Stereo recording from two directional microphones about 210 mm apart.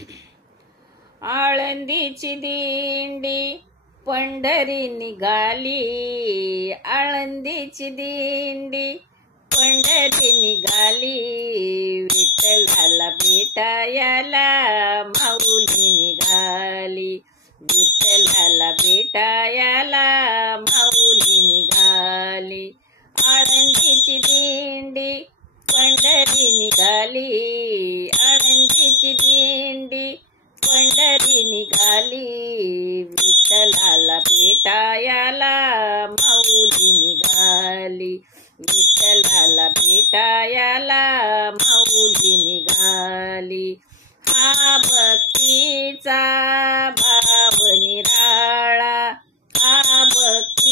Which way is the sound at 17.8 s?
15° right (ahead or behind).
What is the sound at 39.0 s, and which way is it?
Jingle bell, 15° right (ahead or behind).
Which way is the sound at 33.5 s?
10° right (ahead or behind).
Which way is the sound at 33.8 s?
15° right (ahead or behind).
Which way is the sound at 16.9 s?
15° right (ahead or behind).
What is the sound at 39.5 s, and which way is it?
Music, 15° right (ahead or behind).